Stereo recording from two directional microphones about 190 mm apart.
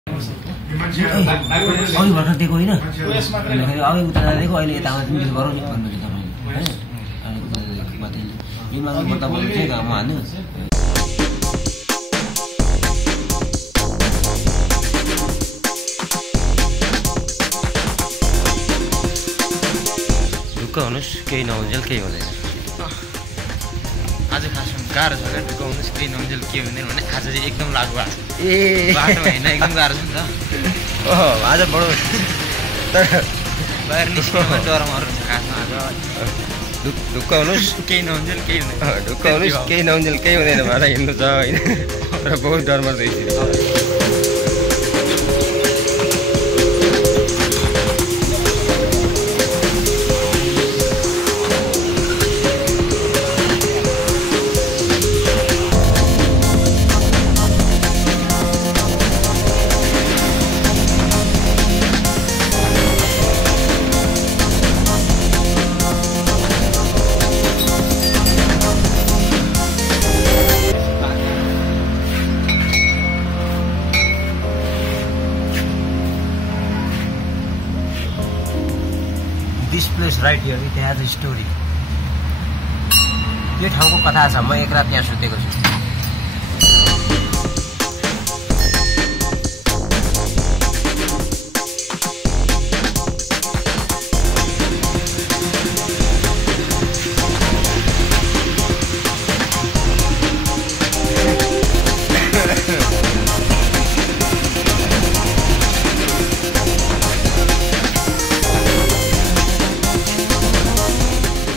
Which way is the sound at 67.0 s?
Centre (ahead or behind).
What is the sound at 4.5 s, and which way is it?
A man's voice, 10° left (ahead or behind).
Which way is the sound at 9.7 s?
30° left (ahead or behind).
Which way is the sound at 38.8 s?
15° right (ahead or behind).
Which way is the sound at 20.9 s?
Centre (ahead or behind).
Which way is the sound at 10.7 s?
Centre (ahead or behind).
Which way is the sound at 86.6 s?
Centre (ahead or behind).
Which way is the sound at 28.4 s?
20° right (ahead or behind).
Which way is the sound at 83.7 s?
15° left (ahead or behind).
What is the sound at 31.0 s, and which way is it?
Speech, 15° right (ahead or behind).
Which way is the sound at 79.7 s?
15° left (ahead or behind).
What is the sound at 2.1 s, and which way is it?
A man's voice, 10° left (ahead or behind).